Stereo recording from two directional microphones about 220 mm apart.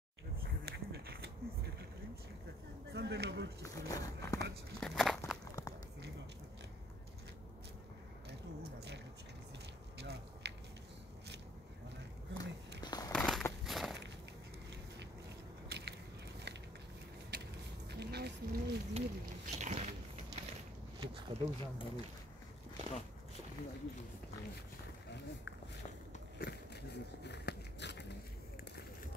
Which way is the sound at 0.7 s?
45° right (ahead or behind).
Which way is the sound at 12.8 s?
20° left (ahead or behind).